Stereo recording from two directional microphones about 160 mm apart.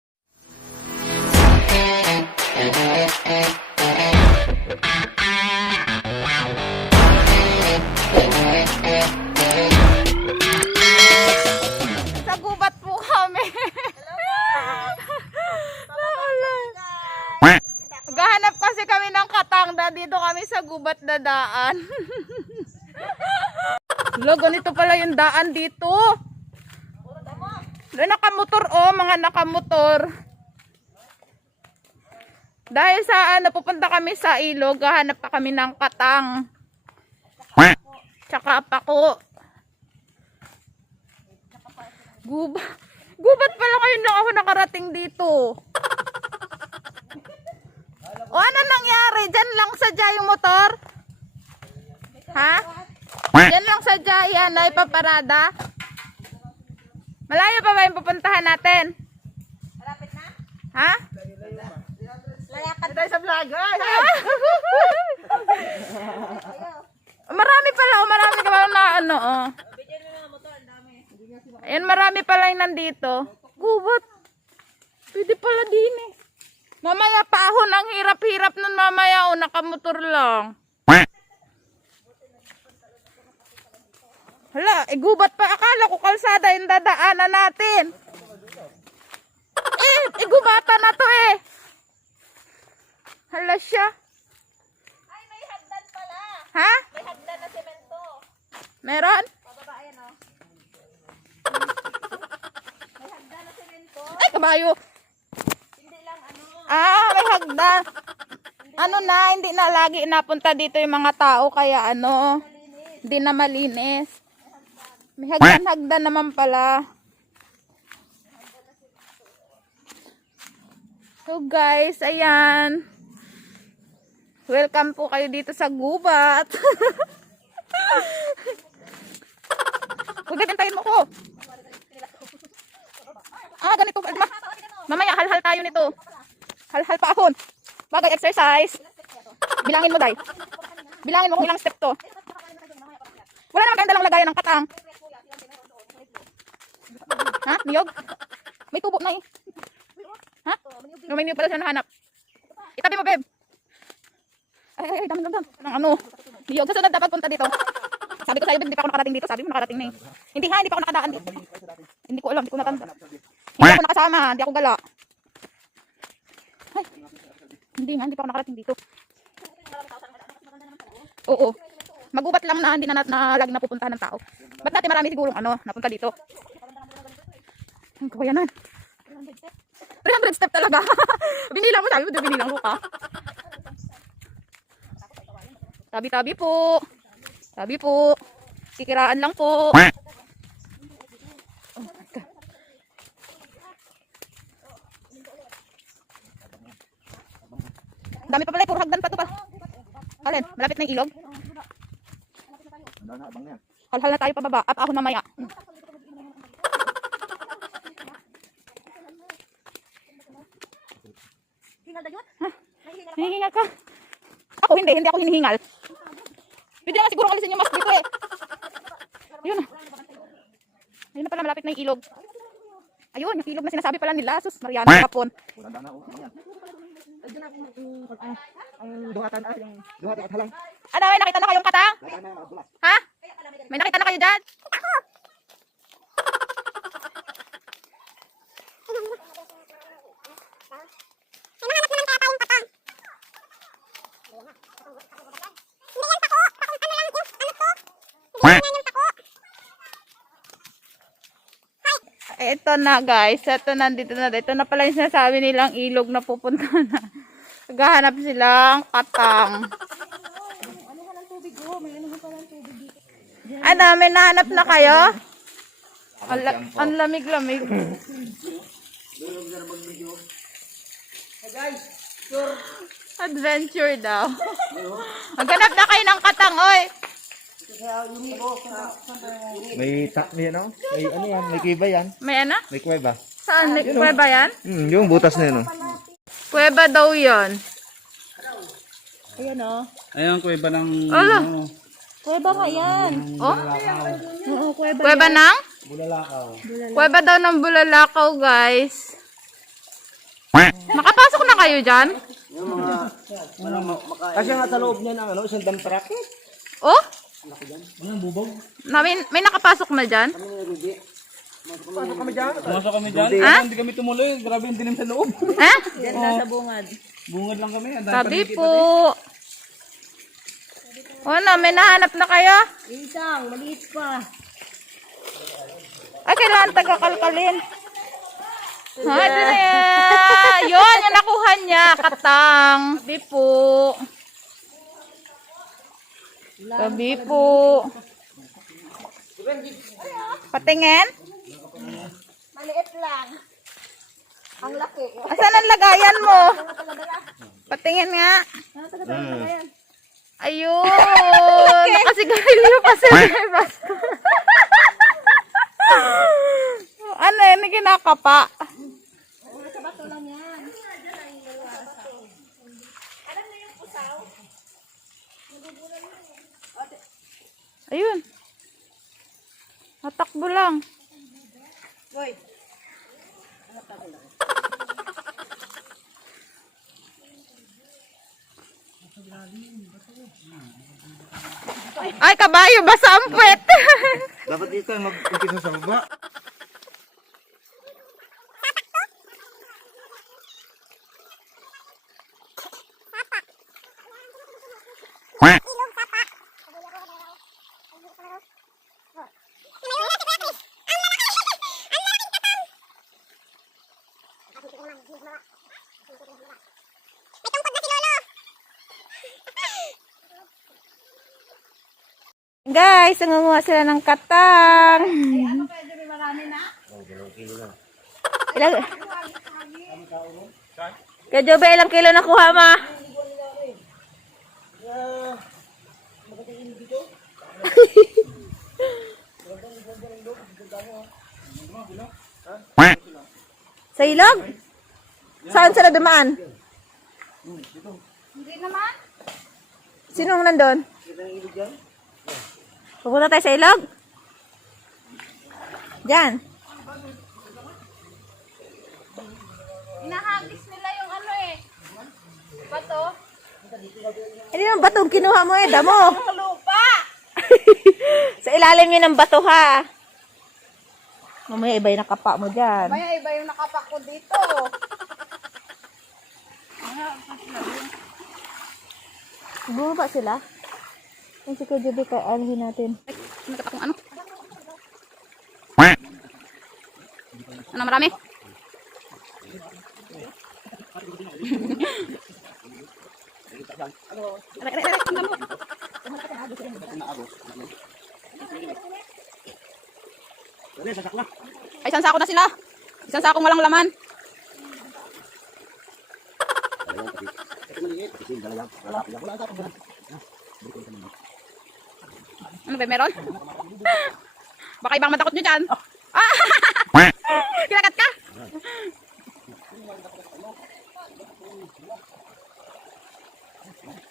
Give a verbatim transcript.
Sa gubat po kami. Gahanap kasi kami ng katangda. Dito kami sa gubat na daan. Lo, ganito pala yung daan dito. Lo, nakamotor oh, mga nakamotor. Dahil sa ano, pupunta kami sa ilog, gahanap pa kami ng katang. Tsaka pako. Gubat. Gubat pala ngayon lang ako nakarating dito. O ano nangyari? Diyan lang sadya yung motor? Ha? Diyan lang sadya yan na ipaparada? Malayo pa ba yung pupuntahan natin? Malapit na? Ha? Layakad tayo sa vlogger. Marami pala. O marami ka ba na ano? Oh. Ayan, marami pala yung nandito. Gubat. Pwede pala din eh. Mamaya pa ahon, ang hirap-hirap nun mamaya o nakamotor lang. Hala, eh gubat pa. Akala ko kalsada yung dadaanan natin. Eh, eh gubata na to eh. Hala siya. Ay, may hagdan pala. Ha? May hagdan na semento. Meron? Pababa, ayan o. May hagdan na semento. Ay, kabayo. Ah, may hagdan. Ano na, hindi na lagi napunta dito yung mga tao, kaya ano, hindi na malinis. May hagdan-hagdan naman pala. So guys, ayan. Welcome po kayo dito sa gubat. Huwag gagantayin mo ko. Ah, ganito. Mamaya, hal-hal tayo nito. Hal-hal pa ahon. Bagay exercise. Bilangin mo, Day. Bilangin mo kung ilang step to. Wala naman kayong dalang lagayan ng katang. Ha? Niyog? May tubo na eh. Ha? May niyog pala siya nahanap. Itabi mo, babe. Ay, ay, ay, dami, dami, dami. Ng ano? Niyog. Sa sunod dapat punta dito. Sabi ko sa'yo, babe, hindi pa ako nakarating dito. Sabi mo, nakarating na eh. Hindi ha, hindi pa ako nakadaan dito. Hindi ko alam, hindi ko natanda. Hindi ako nakasama, hindi ako gala. Ay, hindi nga, hindi pa ako nakarating dito. Oo, magubat lang na hindi na, na, na lagi napupuntahan ng tao. Ba't natin marami sigurong ano, napunta dito? Ang kawayanan. three hundred step talaga. Binilang mo, sabi mo, binilang mo ka. Tabi-tabi po. Tabi po. Kikiraan lang po. Oh my God. Dami pa pala, puro hagdan pa ito pa. Alin, malapit na yung ilog. Hal-hal na tayo pababa. Up ako mamaya. Hinihingal ka. Ako hindi, hindi ako hinihingal. Pwede naman siguro alisin yung mask dito eh. Ayun na. Ayun na pala, malapit na yung ilog. Ayun, yung ilog na sinasabi pala nila. Sus, Mariana, Kapon. Ang duhatan at yung duhatan at halang. Ano, may nakita na kayong katang? Ha? May nakita na kayo dyan? Ito na guys, ito nandito na, ito na pala yung sinasabi nilang ilog na pupunta na. Naghahanap silang katang. Ano, may nahanap na kayo? Ang lamig-lamig. Hey guys, sure. Adventure daw. Maghanap na kayo ng katang, oy. May tak niya, no? May ano yan? May kuweba yan. May ano? May kuweba. Saan? May kuweba yan? Hmm, yung butas na yun, no? Kuweba daw yan. Ayan, o. Ayan, kuweba ng... Ano? Kuweba nga yan. Oh? Oo, kuweba yan. Kuweba ng? Bulalakaw. Kuweba daw ng bulalakaw, guys. Makapasok na kayo dyan? Yung mga... Kasi nga sa loob niya ng ano, isang dump truck. Oh? Walang bubog. Na, may, may nakapasok na dyan? Pumasok kami dyan. Pumasok kami dyan. Ah? Hindi kami tumuloy. Grabe yung dilim sa loob. Ha? Diyan lang sa bungad. Bungad lang kami. Sabi po. O na, may nahanap na kayo? Isang, maliit pa. Ay, kailangan tagakalkalin. Ha, ito na yan. Yun, yung nakuha niya. Katang. Sabi po. Sabi po. Patingin? Maliit lang. Ang laki. Asan ang lagayan mo? Patingin nga. Ayun. Nakasigarilyo pa siya. Ano yan? Kinakapa. Sa bato lang yan. Alam na yung pusaw? Ayun. Matakbo lang. Boy. Ay, kabayo, basa ang puwet. Dapat dito mag-umpisa sa baba. Guys, nangunguha sila ng katang. Ano pwede may marami na? Oh, dalawang kilo na. Ilang? Kaya Jobe, ilang kilo nakuha ma? Sa ilog? Saan sila dumaan? Hindi naman. Sinong nandun? Pupunta tayo sa ilog? Diyan. Hinahagis nila yung ano eh. Bato. Hindi yung batong kinuha mo eh. Damo. Lupa. Sa ilalim yun ng bato ha. Mamaya iba yung nakapa mo dyan. Mamaya iba yung nakapa ko dito. Bumaba sila? Yung si Kuya Jobe, kaalihin natin. Ay, nagkakakong ano? Ano, marami? Aray, aray, aray, ang damo. Ay, isang sako na sila. Isang sakong walang laman. Ano ba, meron? Baka ibang matakot nyo dyan. Ah! Kinagat ka?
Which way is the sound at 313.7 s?
50° left (ahead or behind).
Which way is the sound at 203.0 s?
30° left (ahead or behind).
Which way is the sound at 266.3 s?
Centre (ahead or behind).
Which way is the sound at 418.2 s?
Centre (ahead or behind).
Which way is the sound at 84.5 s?
15° right (ahead or behind).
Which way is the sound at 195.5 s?
10° left (ahead or behind).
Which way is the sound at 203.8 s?
25° right (ahead or behind).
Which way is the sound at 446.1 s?
15° left (ahead or behind).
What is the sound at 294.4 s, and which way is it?
Speech, 60° right (ahead or behind).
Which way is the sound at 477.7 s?
Centre (ahead or behind).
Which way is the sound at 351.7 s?
Centre (ahead or behind).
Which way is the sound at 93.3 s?
15° right (ahead or behind).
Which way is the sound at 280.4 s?
70° left (ahead or behind).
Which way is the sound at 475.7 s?
Centre (ahead or behind).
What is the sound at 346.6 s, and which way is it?
Speech, centre (ahead or behind).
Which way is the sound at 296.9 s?
Centre (ahead or behind).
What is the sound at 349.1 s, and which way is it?
Speech, 5° right (ahead or behind).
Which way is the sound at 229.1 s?
90° right.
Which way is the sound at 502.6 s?
10° right (ahead or behind).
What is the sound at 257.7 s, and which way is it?
A woman's voice, 15° right (ahead or behind).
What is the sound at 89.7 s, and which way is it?
Fowl, 20° right (ahead or behind).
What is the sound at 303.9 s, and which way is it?
Speech, 20° left (ahead or behind).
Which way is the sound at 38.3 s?
10° right (ahead or behind).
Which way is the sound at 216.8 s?
35° right (ahead or behind).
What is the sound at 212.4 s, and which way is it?
Speech, 20° right (ahead or behind).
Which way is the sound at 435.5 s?
15° left (ahead or behind).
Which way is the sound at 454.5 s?
15° left (ahead or behind).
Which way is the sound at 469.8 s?
20° left (ahead or behind).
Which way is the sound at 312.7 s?
45° left (ahead or behind).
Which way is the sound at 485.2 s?
Centre (ahead or behind).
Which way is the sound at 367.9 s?
5° right (ahead or behind).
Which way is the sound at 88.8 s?
5° left (ahead or behind).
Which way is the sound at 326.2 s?
10° right (ahead or behind).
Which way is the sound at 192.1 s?
20° right (ahead or behind).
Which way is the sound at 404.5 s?
25° left (ahead or behind).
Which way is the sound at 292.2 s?
35° right (ahead or behind).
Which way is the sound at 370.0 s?
10° right (ahead or behind).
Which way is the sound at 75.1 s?
25° right (ahead or behind).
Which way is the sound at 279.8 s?
80° left.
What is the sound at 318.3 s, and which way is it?
A woman's voice, 10° right (ahead or behind).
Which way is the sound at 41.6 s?
5° right (ahead or behind).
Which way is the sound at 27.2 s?
Centre (ahead or behind).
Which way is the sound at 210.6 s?
Centre (ahead or behind).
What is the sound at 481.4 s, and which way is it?
Speech, centre (ahead or behind).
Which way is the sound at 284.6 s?
70° left (ahead or behind).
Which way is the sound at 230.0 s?
65° right (ahead or behind).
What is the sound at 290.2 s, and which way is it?
Speech, 90° left.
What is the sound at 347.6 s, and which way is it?
Speech, 10° right (ahead or behind).